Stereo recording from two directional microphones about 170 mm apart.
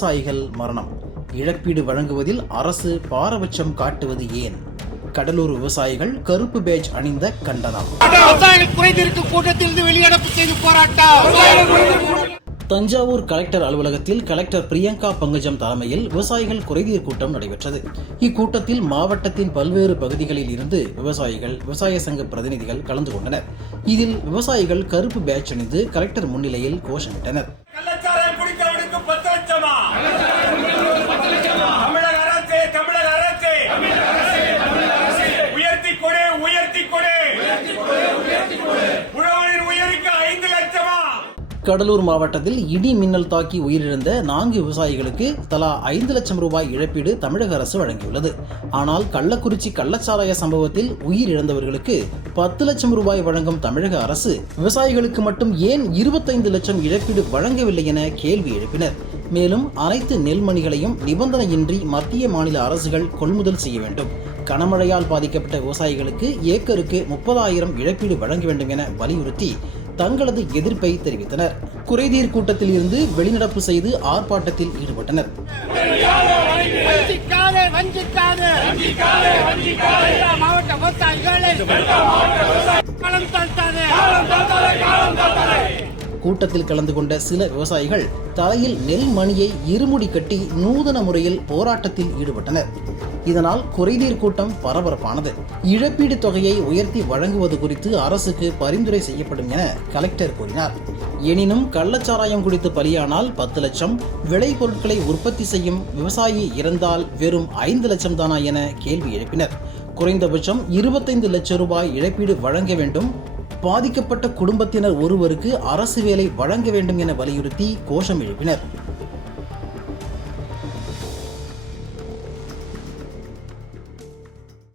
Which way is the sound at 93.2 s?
20° right (ahead or behind).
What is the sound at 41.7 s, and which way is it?
Speech, 30° right (ahead or behind).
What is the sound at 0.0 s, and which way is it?
Speech, 30° right (ahead or behind).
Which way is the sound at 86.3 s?
35° right (ahead or behind).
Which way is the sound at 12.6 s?
35° right (ahead or behind).